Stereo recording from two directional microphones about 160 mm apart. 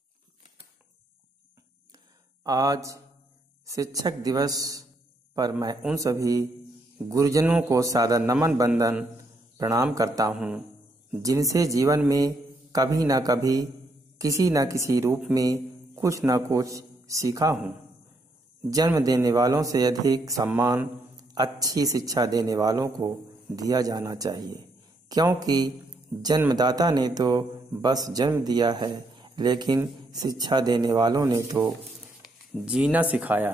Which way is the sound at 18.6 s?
20° right (ahead or behind).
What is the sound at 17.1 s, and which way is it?
A man's voice, 20° right (ahead or behind).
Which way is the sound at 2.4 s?
20° right (ahead or behind).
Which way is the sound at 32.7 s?
5° right (ahead or behind).